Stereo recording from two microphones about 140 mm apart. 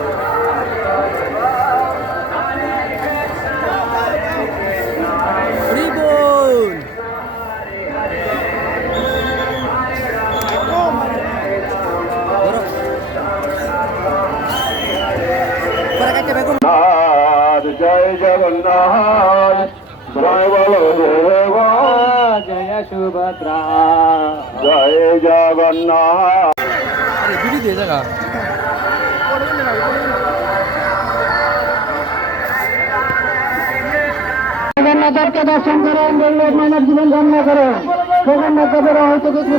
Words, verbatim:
জয় জগন্নাথ জয় বলদেব জয় সুভদ্রা জয় জগন্নাথ দুটি দিয়ে জায়গা জগন্নাথকে দর্শন করেন মানব জীবন ধন্য করেন জগন্নাথ দেবের হয়তো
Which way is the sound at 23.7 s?
45° left (ahead or behind).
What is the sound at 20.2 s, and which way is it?
Music, 50° left (ahead or behind).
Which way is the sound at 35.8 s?
35° right (ahead or behind).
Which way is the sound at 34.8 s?
90° left.